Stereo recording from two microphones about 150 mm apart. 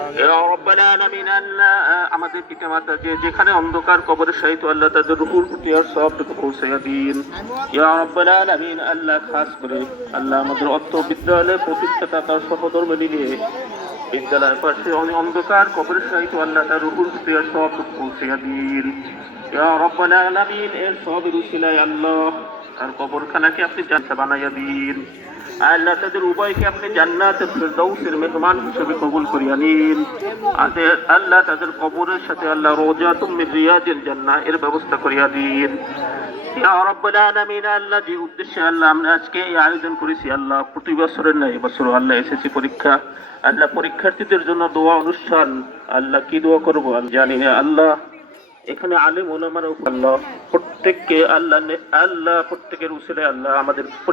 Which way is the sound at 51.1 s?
50° right (ahead or behind).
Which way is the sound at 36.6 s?
20° right (ahead or behind).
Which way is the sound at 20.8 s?
45° right (ahead or behind).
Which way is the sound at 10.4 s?
45° right (ahead or behind).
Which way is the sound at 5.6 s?
40° right (ahead or behind).